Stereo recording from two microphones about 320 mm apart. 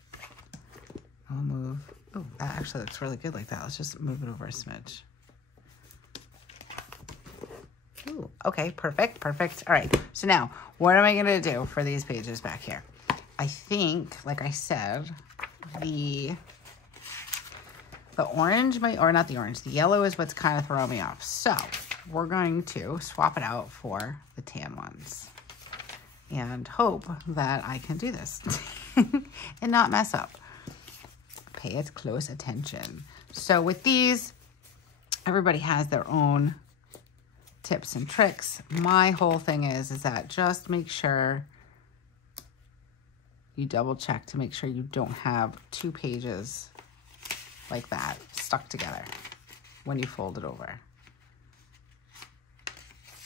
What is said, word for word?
I'll move. Oh, that actually looks really good like that. Let's just move it over a smidge. Ooh, okay, perfect, perfect. All right, so now what am I gonna do for these pages back here? I think, like I said, the the orange might, or not the orange, the yellow is what's kind of throwing me off. So we're going to swap it out for the tan ones and hope that I can do this and not mess up. Pay it close attention. So with these, everybody has their own tips and tricks. My whole thing is, is that just make sure you double check to make sure you don't have two pages like that stuck together when you fold it over.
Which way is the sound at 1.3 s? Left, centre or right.
Centre.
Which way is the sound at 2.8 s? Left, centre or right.
Centre.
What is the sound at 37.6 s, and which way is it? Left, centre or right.
Speech, centre.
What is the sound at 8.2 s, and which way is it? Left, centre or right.
Speech, centre.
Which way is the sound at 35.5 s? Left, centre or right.
Centre.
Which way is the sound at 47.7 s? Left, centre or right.
Centre.